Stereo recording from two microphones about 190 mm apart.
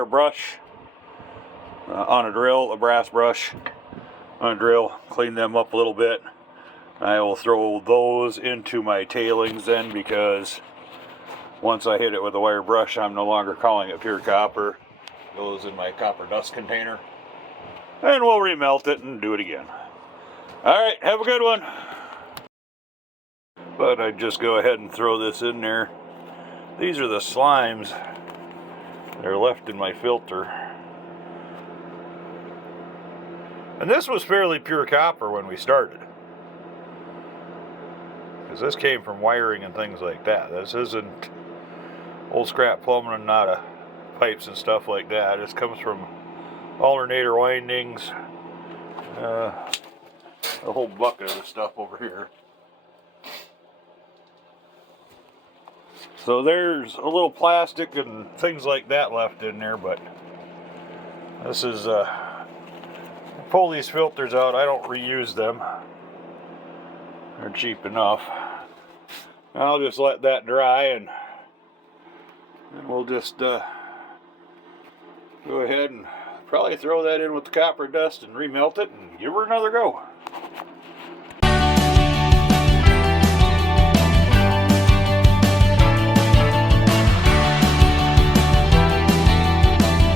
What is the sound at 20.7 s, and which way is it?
Speech, centre (ahead or behind).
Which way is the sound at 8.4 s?
10° left (ahead or behind).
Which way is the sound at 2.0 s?
10° right (ahead or behind).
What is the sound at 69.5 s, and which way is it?
Speech, 25° left (ahead or behind).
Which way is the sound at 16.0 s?
25° right (ahead or behind).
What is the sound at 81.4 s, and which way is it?
Music, centre (ahead or behind).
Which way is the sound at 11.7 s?
20° left (ahead or behind).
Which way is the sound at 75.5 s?
30° right (ahead or behind).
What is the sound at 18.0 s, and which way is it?
Speech, 10° left (ahead or behind).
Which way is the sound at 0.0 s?
10° right (ahead or behind).